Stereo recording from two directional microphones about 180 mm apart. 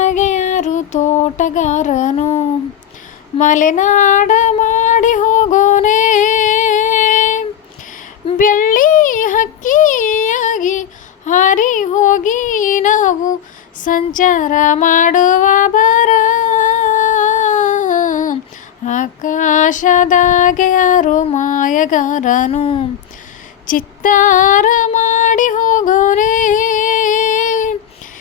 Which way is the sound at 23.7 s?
50° left (ahead or behind).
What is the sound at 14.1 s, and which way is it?
Female singing, 45° left (ahead or behind).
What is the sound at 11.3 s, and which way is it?
Female singing, 45° left (ahead or behind).